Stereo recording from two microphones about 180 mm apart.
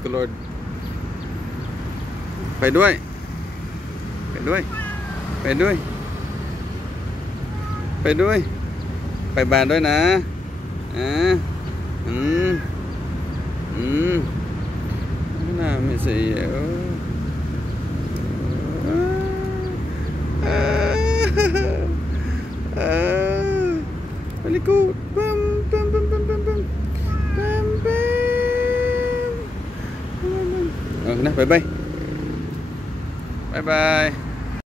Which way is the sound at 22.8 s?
75° right (ahead or behind).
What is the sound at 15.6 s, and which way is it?
Speech, 5° right (ahead or behind).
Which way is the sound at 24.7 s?
10° right (ahead or behind).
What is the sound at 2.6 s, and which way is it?
Speech, 10° right (ahead or behind).